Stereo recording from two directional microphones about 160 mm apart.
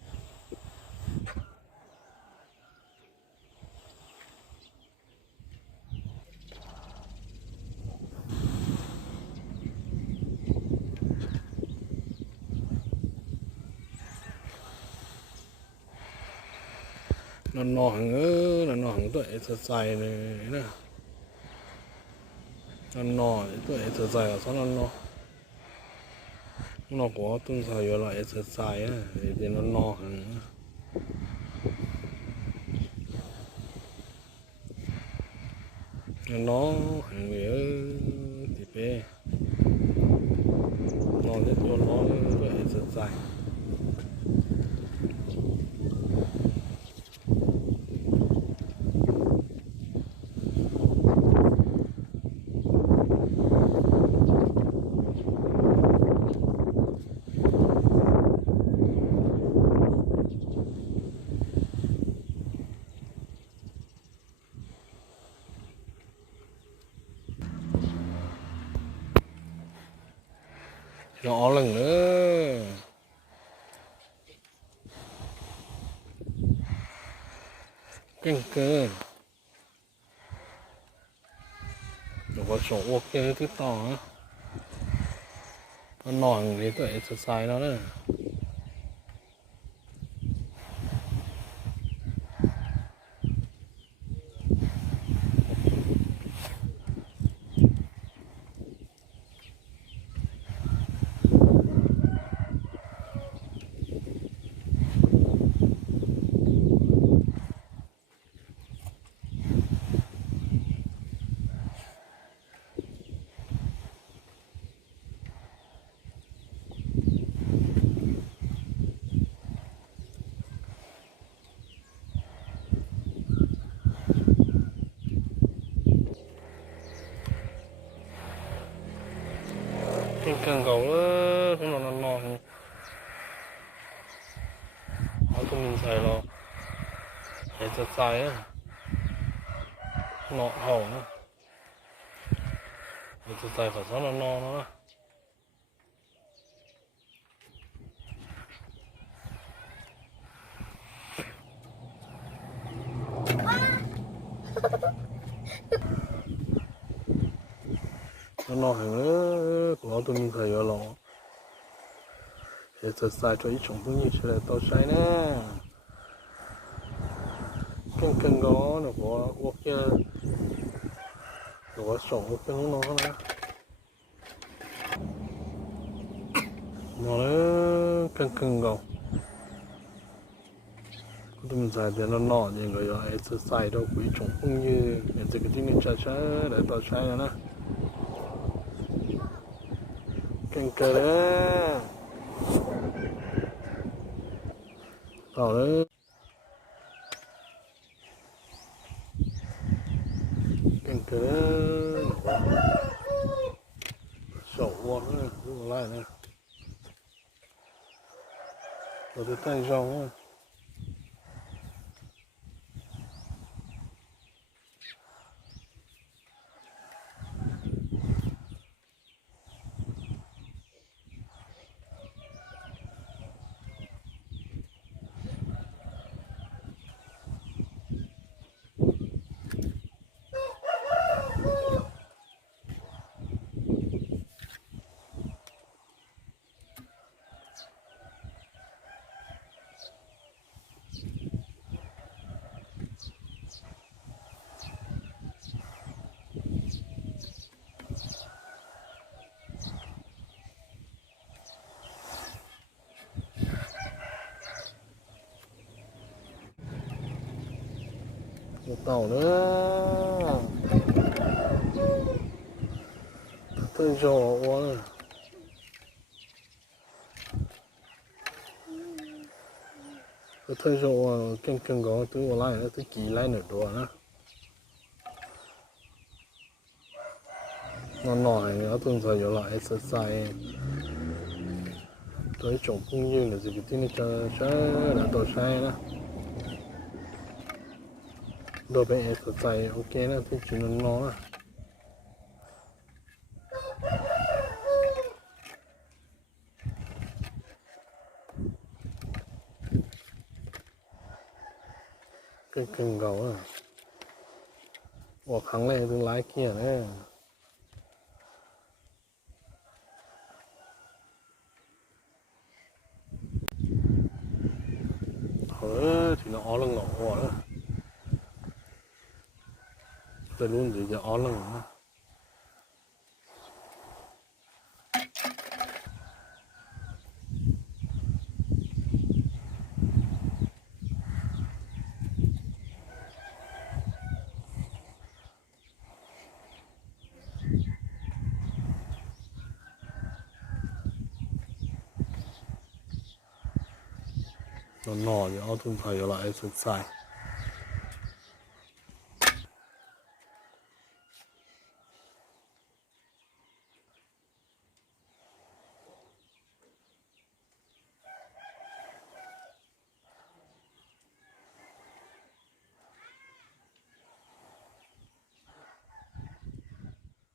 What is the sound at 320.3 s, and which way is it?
Speech, 15° left (ahead or behind).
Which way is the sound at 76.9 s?
Centre (ahead or behind).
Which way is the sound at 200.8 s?
20° left (ahead or behind).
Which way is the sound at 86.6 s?
10° right (ahead or behind).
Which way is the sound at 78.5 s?
Centre (ahead or behind).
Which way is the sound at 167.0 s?
25° left (ahead or behind).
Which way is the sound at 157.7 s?
20° left (ahead or behind).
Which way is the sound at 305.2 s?
25° left (ahead or behind).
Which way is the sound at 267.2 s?
20° right (ahead or behind).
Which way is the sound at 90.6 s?
15° right (ahead or behind).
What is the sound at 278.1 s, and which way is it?
Speech, 25° left (ahead or behind).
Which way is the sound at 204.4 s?
20° left (ahead or behind).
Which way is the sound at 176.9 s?
20° left (ahead or behind).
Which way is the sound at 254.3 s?
15° left (ahead or behind).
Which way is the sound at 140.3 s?
10° right (ahead or behind).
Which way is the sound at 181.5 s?
20° left (ahead or behind).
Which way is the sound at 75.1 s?
15° right (ahead or behind).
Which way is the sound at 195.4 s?
15° left (ahead or behind).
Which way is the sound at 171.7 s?
20° left (ahead or behind).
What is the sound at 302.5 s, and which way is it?
Speech, 25° left (ahead or behind).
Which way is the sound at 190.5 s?
20° left (ahead or behind).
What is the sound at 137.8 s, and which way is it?
Crow, 10° right (ahead or behind).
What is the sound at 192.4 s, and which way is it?
Vehicle, 20° left (ahead or behind).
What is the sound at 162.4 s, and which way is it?
Speech, 20° left (ahead or behind).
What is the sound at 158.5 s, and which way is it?
Speech, 20° left (ahead or behind).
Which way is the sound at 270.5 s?
25° left (ahead or behind).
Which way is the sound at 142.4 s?
10° right (ahead or behind).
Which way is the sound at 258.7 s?
25° left (ahead or behind).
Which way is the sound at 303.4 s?
30° right (ahead or behind).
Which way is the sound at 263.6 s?
25° left (ahead or behind).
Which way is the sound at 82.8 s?
15° right (ahead or behind).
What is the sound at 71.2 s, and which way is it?
Speech, 10° right (ahead or behind).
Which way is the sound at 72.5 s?
15° right (ahead or behind).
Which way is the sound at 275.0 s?
20° right (ahead or behind).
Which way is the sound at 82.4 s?
5° left (ahead or behind).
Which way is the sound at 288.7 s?
25° left (ahead or behind).